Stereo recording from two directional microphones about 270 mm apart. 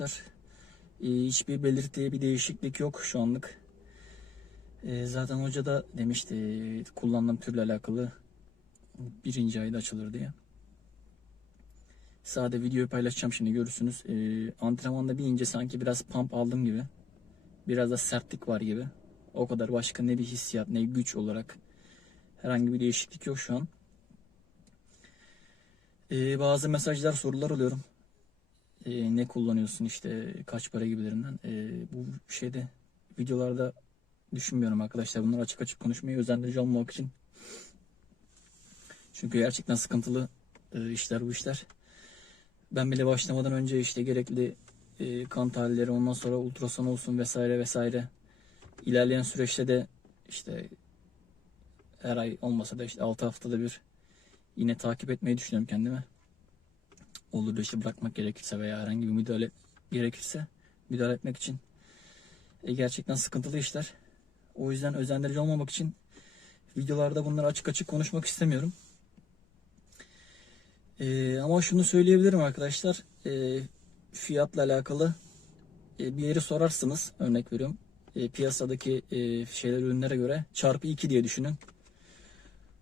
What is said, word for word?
Hiçbir belirtiye bir değişiklik yok şu anlık. Zaten hoca da demişti kullandığım türle alakalı birinci ayda açılır diye. Sade videoyu paylaşacağım, şimdi görürsünüz. Antrenmanda bir ince sanki biraz pump aldım gibi. Biraz da sertlik var gibi. O kadar, başka ne bir hissiyat ne güç olarak herhangi bir değişiklik yok şu an. Ee, bazı mesajlar, sorular alıyorum. Ee, ne kullanıyorsun işte, kaç para gibilerinden. Ee, bu şeyde videolarda düşünmüyorum arkadaşlar. Bunları açık açık konuşmayı özendirici olmamak için. Çünkü gerçekten sıkıntılı e, işler bu işler. Ben bile başlamadan önce işte gerekli e, kan tahlilleri, ondan sonra ultrason olsun vesaire vesaire. İlerleyen süreçte de işte her ay olmasa da işte altı haftada bir yine takip etmeyi düşünüyorum kendime. Olur da işte bırakmak gerekirse veya herhangi bir müdahale gerekirse müdahale etmek için. E, gerçekten sıkıntılı işler. O yüzden özendirici olmamak için videolarda bunları açık açık konuşmak istemiyorum. E, ama şunu söyleyebilirim arkadaşlar. E, fiyatla alakalı e, bir yeri sorarsınız. Örnek veriyorum. E, piyasadaki e, şeyler, ürünlere göre çarpı iki diye düşünün.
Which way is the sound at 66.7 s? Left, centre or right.
Centre.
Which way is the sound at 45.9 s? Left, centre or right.
Centre.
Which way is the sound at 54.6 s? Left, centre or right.
Centre.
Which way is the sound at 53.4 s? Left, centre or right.
Centre.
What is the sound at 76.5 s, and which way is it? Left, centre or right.
Speech, centre.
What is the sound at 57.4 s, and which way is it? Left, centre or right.
Speech, centre.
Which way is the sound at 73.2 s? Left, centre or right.
Centre.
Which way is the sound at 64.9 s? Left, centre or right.
Centre.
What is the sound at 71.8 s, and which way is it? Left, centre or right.
A man's voice, right.